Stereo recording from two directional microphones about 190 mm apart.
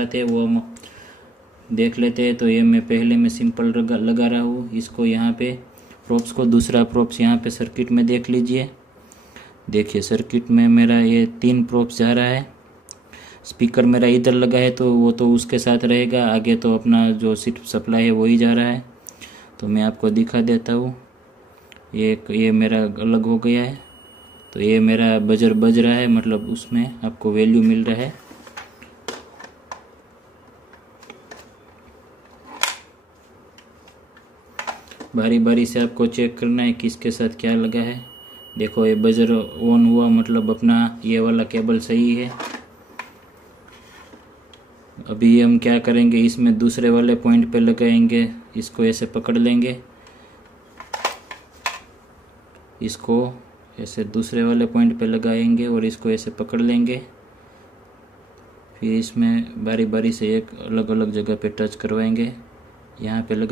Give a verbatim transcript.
थे वो हम देख लेते हैं। तो ये मैं पहले में सिंपल लगा रहा हूँ इसको यहाँ पे प्रोप्स को। दूसरा प्रोप्स यहाँ पे सर्किट में देख लीजिए। देखिए सर्किट में मेरा ये तीन प्रोप्स जा रहा है। स्पीकर मेरा इधर लगा है तो वो तो उसके साथ रहेगा, आगे तो अपना जो सिर्फ सप्लाई है वही जा रहा है। तो मैं आपको दिखा देता हूँ। ये ये मेरा अलग हो गया है। तो ये मेरा बजर बज रहा है, मतलब उसमें आपको वैल्यू मिल रहा है। बारी बारी से आपको चेक करना है किसके साथ क्या लगा है। देखो ये बजर ऑन हुआ, मतलब अपना ये वाला केबल सही है। अभी हम क्या करेंगे, इसमें दूसरे वाले पॉइंट पे लगाएंगे। इसको ऐसे पकड़ लेंगे, इसको ऐसे दूसरे वाले पॉइंट पे लगाएंगे और इसको ऐसे पकड़ लेंगे। फिर इसमें बारी बारी से एक अलग अलग जगह पे टच करवाएंगे। यहाँ पे लगा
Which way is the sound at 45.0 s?
50° right (ahead or behind).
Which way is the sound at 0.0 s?
45° right (ahead or behind).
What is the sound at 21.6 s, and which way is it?
A man's voice, 50° right (ahead or behind).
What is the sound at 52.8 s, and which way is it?
Speech, 45° right (ahead or behind).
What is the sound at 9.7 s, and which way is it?
Speech, 50° right (ahead or behind).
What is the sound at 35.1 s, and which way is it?
A man's voice, 50° right (ahead or behind).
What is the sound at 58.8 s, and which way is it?
Speech, 50° right (ahead or behind).